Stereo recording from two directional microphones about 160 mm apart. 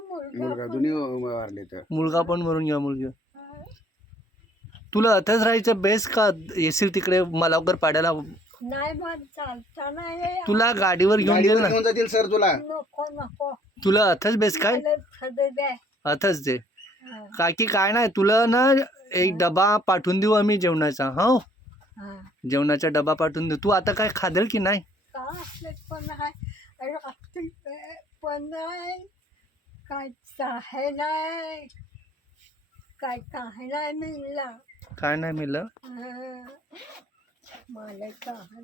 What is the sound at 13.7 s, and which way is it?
Speech, 25° left (ahead or behind).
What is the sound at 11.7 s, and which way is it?
Speech, 35° left (ahead or behind).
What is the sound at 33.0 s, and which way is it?
Speech, 20° left (ahead or behind).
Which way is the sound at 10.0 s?
25° left (ahead or behind).